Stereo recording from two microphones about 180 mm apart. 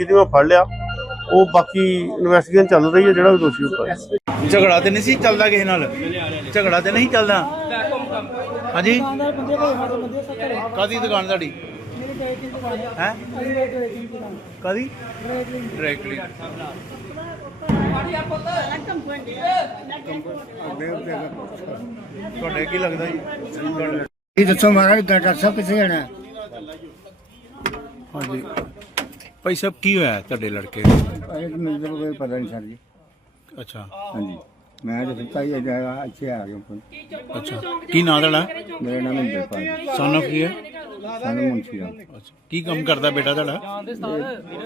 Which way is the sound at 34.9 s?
20° left (ahead or behind).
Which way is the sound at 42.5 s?
50° left (ahead or behind).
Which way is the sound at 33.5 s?
35° left (ahead or behind).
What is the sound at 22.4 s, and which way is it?
A man's voice, 20° left (ahead or behind).